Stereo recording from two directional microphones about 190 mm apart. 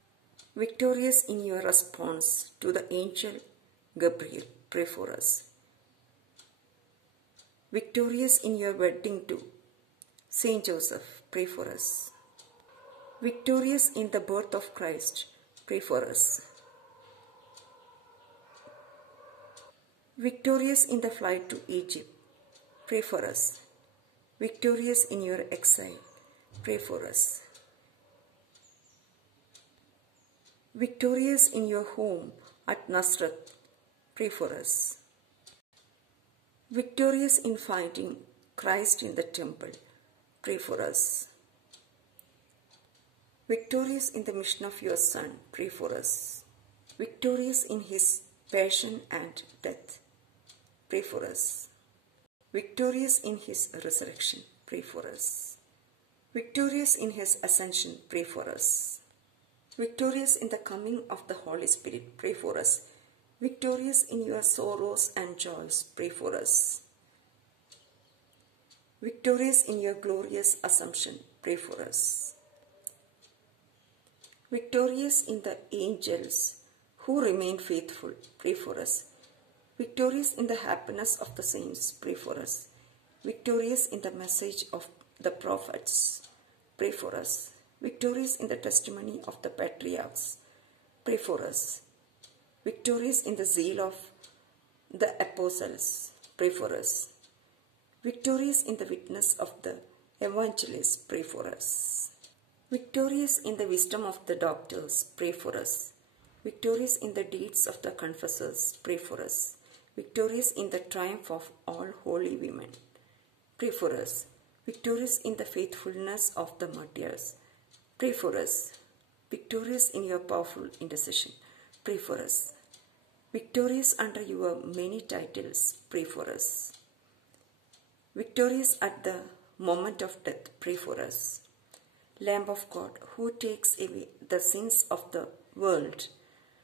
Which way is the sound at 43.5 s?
35° right (ahead or behind).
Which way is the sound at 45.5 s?
35° right (ahead or behind).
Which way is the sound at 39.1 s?
30° right (ahead or behind).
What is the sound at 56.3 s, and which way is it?
Speech, 35° right (ahead or behind).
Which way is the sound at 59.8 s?
35° right (ahead or behind).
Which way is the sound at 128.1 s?
30° right (ahead or behind).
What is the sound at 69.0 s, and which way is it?
Speech, 35° right (ahead or behind).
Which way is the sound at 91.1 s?
30° right (ahead or behind).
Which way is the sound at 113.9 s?
30° right (ahead or behind).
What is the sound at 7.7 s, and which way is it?
A woman's voice, 25° right (ahead or behind).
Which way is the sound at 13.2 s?
25° right (ahead or behind).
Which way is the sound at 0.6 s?
25° right (ahead or behind).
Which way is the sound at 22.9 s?
30° right (ahead or behind).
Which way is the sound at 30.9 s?
30° right (ahead or behind).